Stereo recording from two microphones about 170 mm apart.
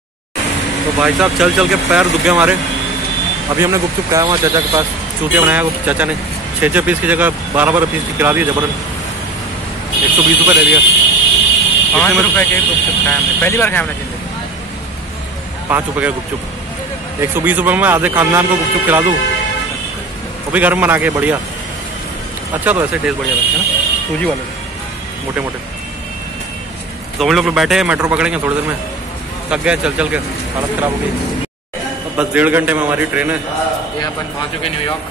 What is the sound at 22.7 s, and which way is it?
A man's voice, 10° right (ahead or behind).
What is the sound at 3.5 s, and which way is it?
Speech, 15° right (ahead or behind).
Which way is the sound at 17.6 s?
10° right (ahead or behind).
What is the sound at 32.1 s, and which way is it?
A man's voice, 10° right (ahead or behind).